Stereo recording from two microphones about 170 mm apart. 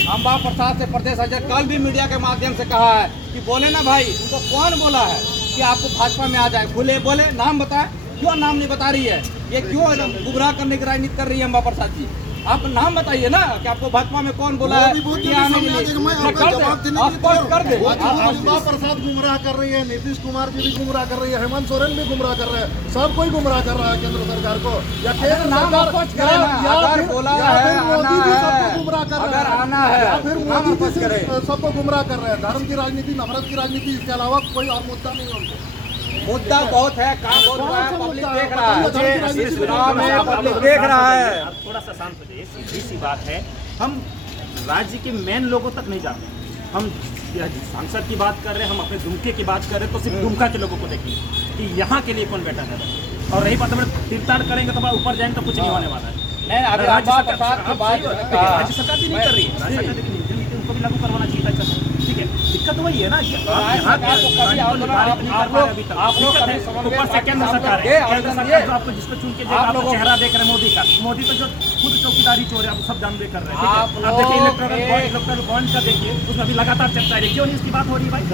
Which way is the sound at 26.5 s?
15° left (ahead or behind).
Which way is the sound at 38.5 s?
10° left (ahead or behind).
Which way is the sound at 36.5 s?
15° left (ahead or behind).